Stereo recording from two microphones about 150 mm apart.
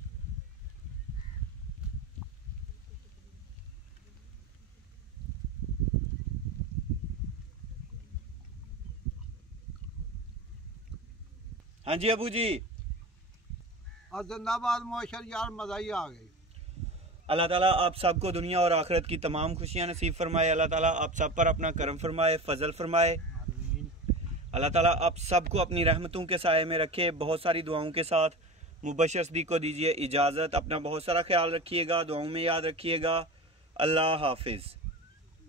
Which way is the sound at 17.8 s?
40° right (ahead or behind).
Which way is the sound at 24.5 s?
50° right (ahead or behind).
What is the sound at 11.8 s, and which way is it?
A man's voice, 40° right (ahead or behind).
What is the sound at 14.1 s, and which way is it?
A man's voice, 5° left (ahead or behind).